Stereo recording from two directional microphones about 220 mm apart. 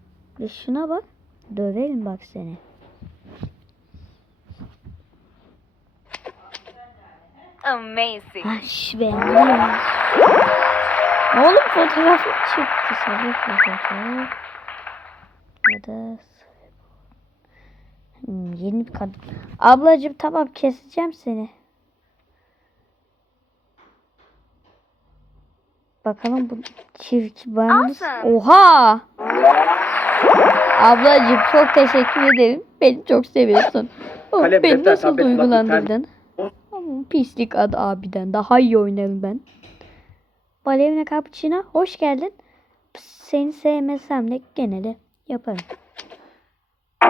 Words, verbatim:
Ya şuna bak. Döverim bak seni. Amazing. Aş be. Oğlum fotoğrafı çıktı. Sarı fotoğraf. Ya da hmm, yeni bir kadın. Ablacığım tamam keseceğim seni. Bakalım bu çirkin var mı? Oha! Ablacığım çok teşekkür ederim. Beni çok seviyorsun. Oh, beni nasıl duygulandırdın? Pislik adı abiden. Daha iyi oynarım ben. Balevine Cappuccino hoş geldin. Seni sevmesem de gene de yaparım.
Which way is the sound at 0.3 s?
15° right (ahead or behind).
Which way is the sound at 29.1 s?
10° left (ahead or behind).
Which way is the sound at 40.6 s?
Centre (ahead or behind).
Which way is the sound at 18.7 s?
5° left (ahead or behind).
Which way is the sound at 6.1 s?
5° left (ahead or behind).